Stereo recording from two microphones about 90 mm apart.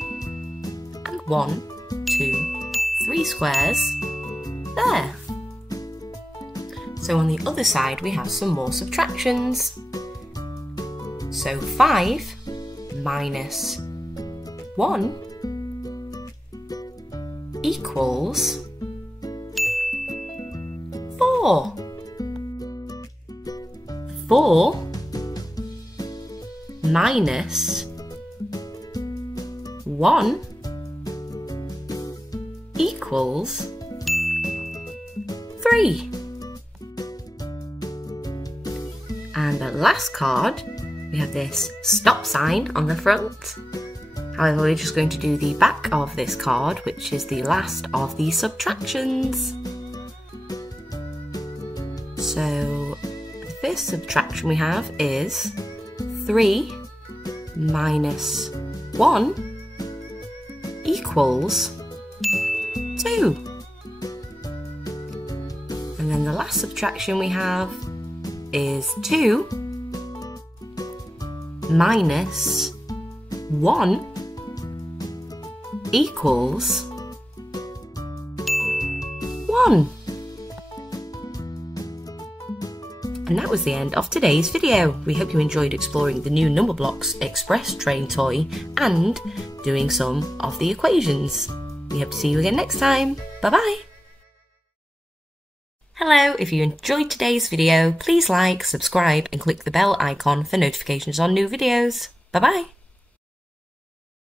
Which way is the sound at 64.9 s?
45° left (ahead or behind).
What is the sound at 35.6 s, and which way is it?
Speech, centre (ahead or behind).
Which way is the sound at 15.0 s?
45° left (ahead or behind).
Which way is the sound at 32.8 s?
5° right (ahead or behind).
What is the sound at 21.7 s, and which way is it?
Music, 45° left (ahead or behind).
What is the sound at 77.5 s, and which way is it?
Music, 45° left (ahead or behind).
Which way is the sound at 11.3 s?
Centre (ahead or behind).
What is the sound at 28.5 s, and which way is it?
Music, 45° left (ahead or behind).